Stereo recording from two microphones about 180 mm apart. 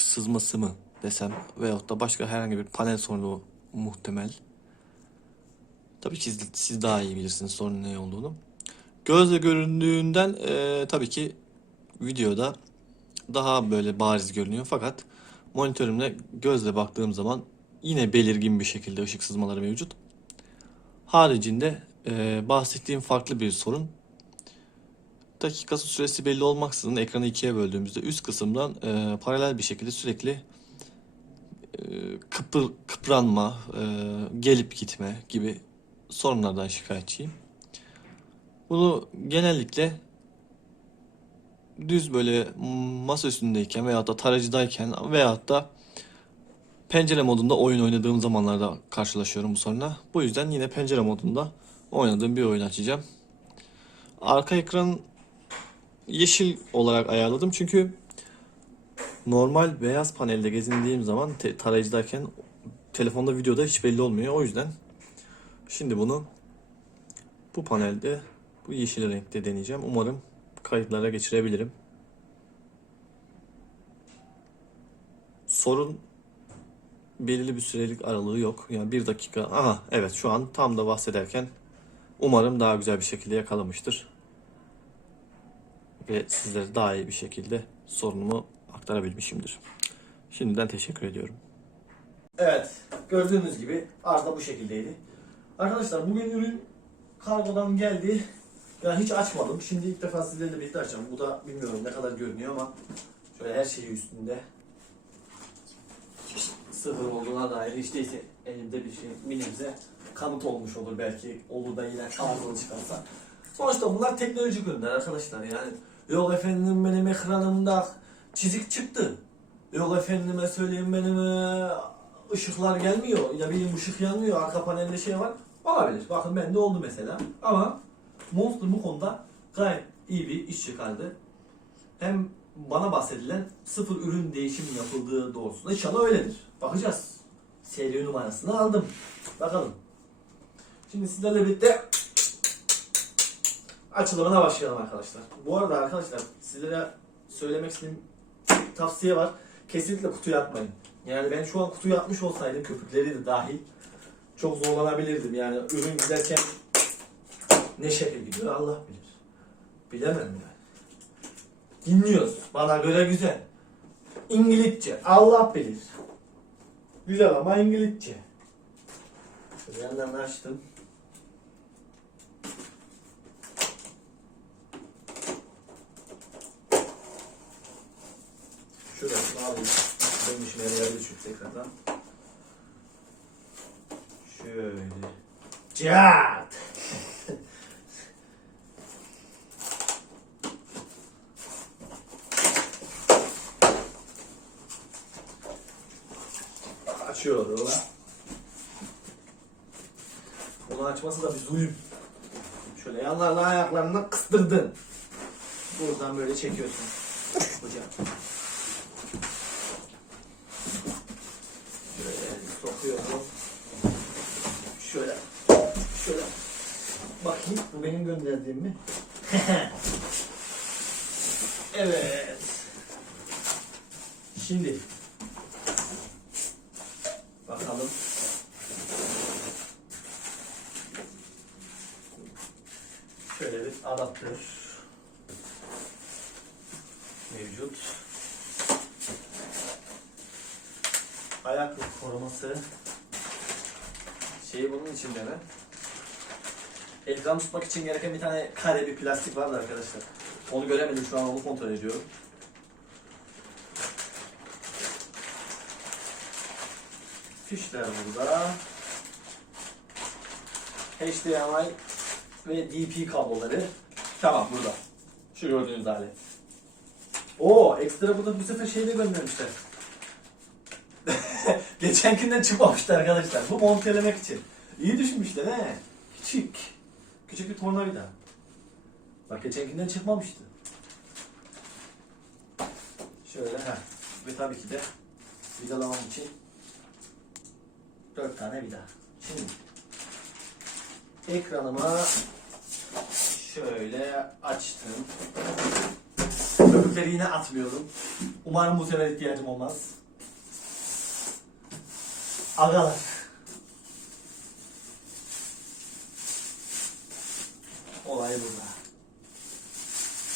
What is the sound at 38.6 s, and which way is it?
Speech, centre (ahead or behind).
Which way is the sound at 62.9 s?
45° left (ahead or behind).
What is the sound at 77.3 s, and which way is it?
Speech, 40° left (ahead or behind).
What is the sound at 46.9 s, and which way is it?
A man's voice, 5° right (ahead or behind).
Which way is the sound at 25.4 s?
Centre (ahead or behind).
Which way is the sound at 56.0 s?
Centre (ahead or behind).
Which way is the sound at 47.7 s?
5° right (ahead or behind).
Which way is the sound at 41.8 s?
Centre (ahead or behind).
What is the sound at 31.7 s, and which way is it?
Speech, 5° left (ahead or behind).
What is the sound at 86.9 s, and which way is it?
Speech, 10° left (ahead or behind).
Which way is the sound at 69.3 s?
50° left (ahead or behind).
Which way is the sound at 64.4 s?
60° left (ahead or behind).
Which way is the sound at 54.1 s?
Centre (ahead or behind).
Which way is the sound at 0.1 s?
5° left (ahead or behind).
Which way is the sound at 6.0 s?
Centre (ahead or behind).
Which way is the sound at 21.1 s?
5° right (ahead or behind).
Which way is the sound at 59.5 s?
45° left (ahead or behind).